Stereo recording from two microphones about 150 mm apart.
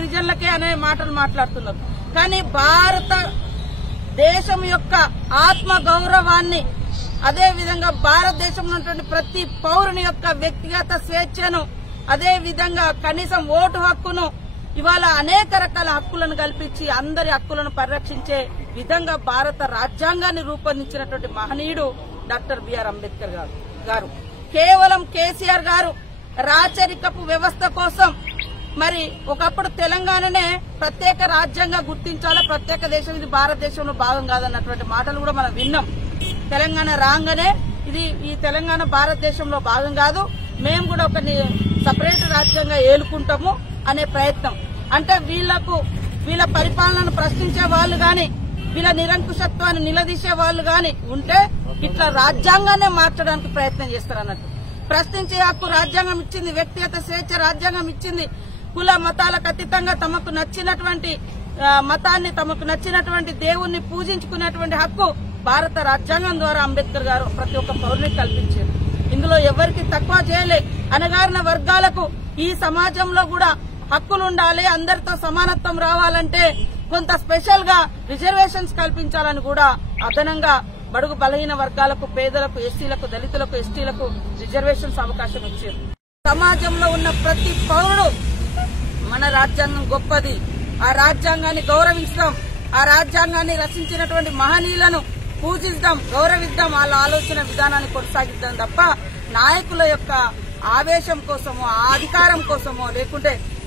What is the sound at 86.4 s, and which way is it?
Speech, 35° right (ahead or behind).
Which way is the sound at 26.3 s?
15° right (ahead or behind).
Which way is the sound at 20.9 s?
15° right (ahead or behind).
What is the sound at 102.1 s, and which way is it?
Speech, 35° right (ahead or behind).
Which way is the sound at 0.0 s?
15° right (ahead or behind).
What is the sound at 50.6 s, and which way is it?
Speech, 50° right (ahead or behind).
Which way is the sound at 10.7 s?
15° right (ahead or behind).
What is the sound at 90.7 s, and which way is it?
A woman's voice, 35° right (ahead or behind).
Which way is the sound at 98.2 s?
35° right (ahead or behind).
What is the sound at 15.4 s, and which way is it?
Speech, 15° right (ahead or behind).